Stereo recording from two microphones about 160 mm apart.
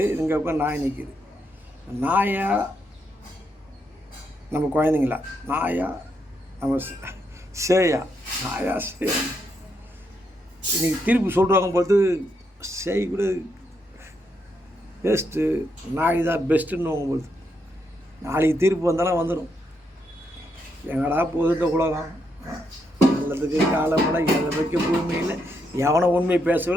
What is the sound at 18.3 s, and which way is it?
Speech, 15° right (ahead or behind).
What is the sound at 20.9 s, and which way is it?
Speech, 10° right (ahead or behind).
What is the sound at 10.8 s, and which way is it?
Speech, 10° right (ahead or behind).